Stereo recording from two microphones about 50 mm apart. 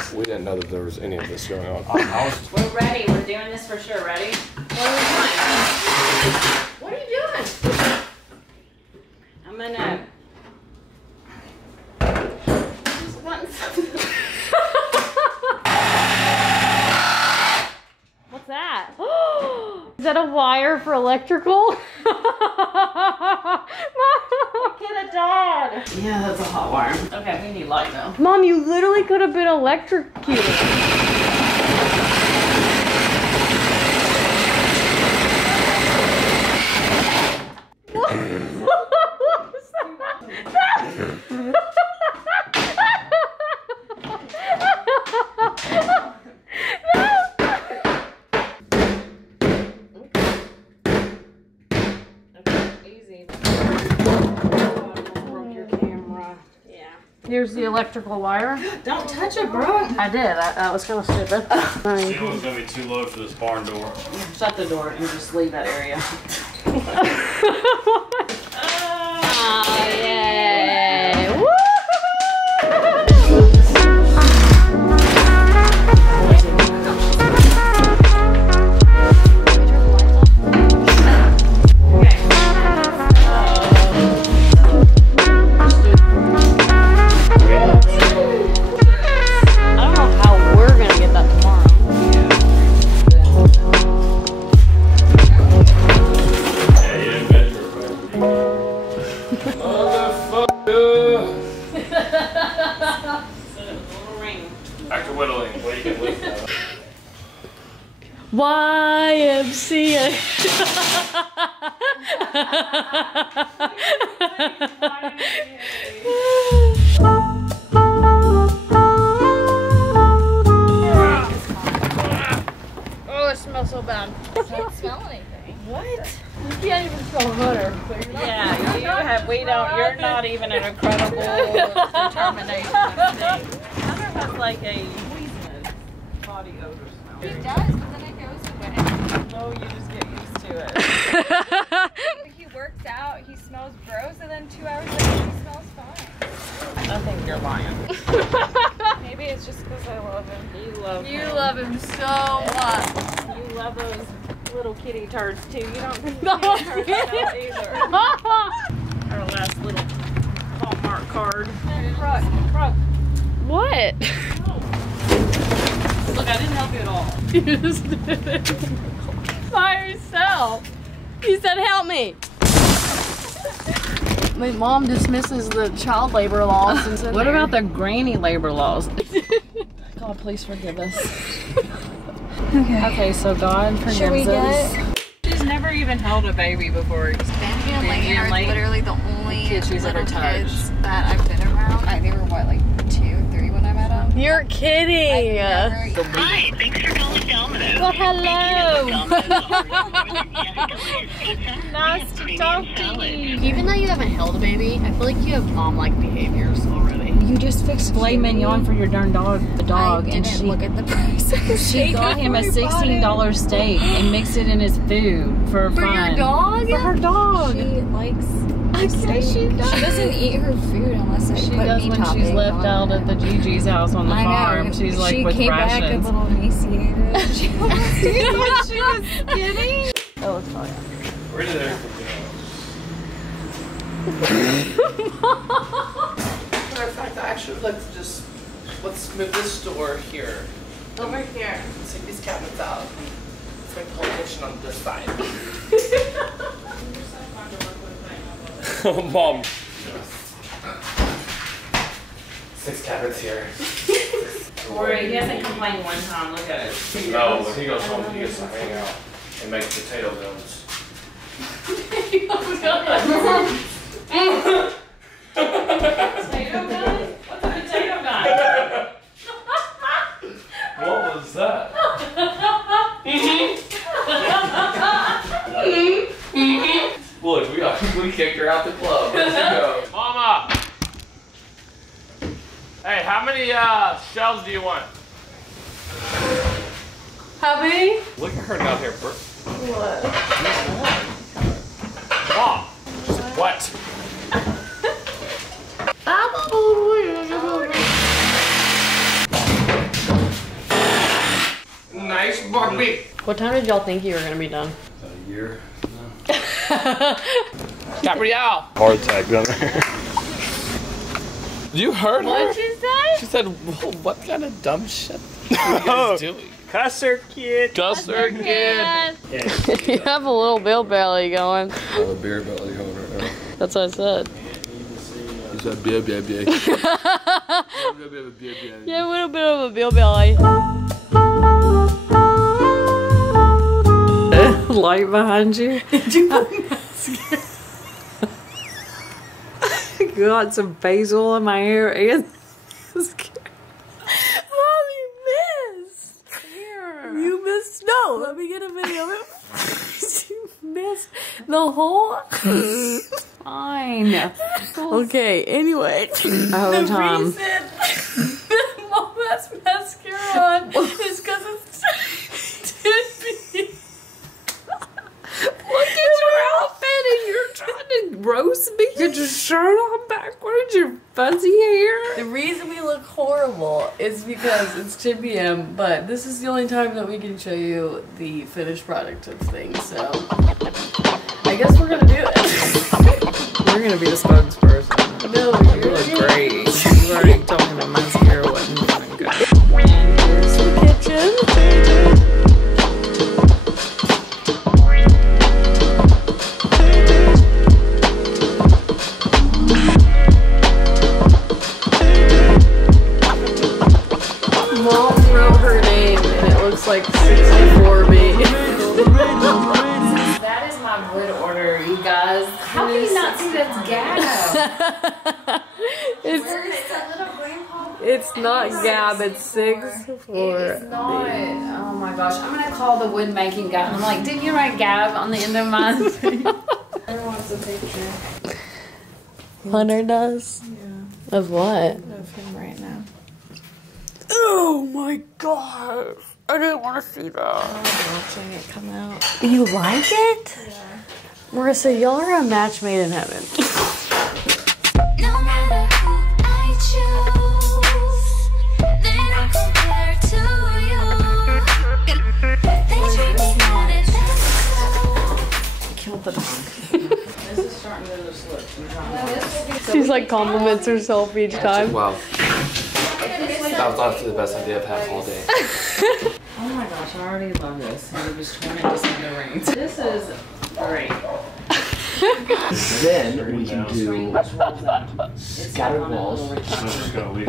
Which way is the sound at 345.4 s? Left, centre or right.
Left.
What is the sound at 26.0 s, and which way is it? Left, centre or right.
Speech, centre.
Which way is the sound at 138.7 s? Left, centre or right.
Right.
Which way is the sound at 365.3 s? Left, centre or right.
Centre.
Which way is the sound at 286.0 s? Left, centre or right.
Centre.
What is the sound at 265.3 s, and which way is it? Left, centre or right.
Music, centre.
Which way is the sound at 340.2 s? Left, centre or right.
Centre.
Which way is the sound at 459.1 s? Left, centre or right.
Centre.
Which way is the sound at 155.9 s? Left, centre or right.
Centre.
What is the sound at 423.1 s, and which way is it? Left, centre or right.
A woman's voice, centre.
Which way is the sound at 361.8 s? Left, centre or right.
Centre.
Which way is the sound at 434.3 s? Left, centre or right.
Left.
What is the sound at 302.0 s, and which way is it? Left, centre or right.
Speech, centre.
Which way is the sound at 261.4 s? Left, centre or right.
Centre.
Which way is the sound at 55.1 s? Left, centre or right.
Centre.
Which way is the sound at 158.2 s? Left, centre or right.
Centre.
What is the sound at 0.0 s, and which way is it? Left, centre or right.
Speech, centre.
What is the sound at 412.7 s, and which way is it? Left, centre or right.
A woman's voice, centre.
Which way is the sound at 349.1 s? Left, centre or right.
Left.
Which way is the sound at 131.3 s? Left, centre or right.
Centre.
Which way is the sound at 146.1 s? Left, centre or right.
Centre.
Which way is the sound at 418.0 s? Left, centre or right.
Left.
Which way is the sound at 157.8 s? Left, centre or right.
Centre.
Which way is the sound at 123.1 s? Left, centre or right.
Centre.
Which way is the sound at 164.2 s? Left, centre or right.
Centre.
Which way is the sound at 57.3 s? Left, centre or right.
Centre.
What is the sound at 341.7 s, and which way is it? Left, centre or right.
Speech, centre.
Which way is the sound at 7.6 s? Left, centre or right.
Centre.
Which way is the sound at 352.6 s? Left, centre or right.
Left.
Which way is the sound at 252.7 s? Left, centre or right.
Centre.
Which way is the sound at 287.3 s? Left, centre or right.
Centre.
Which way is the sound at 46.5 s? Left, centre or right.
Centre.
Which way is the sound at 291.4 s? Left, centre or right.
Centre.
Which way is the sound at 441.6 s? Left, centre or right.
Centre.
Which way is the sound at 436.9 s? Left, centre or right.
Right.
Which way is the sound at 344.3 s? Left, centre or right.
Right.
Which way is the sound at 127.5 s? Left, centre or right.
Centre.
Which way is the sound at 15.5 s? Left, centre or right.
Centre.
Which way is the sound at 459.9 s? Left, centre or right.
Centre.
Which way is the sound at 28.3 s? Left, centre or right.
Centre.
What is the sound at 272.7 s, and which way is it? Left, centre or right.
Chuckle, centre.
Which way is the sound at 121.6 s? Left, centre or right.
Right.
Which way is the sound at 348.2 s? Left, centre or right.
Left.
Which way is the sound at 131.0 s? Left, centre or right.
Left.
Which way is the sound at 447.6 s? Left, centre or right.
Centre.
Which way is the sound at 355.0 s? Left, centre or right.
Left.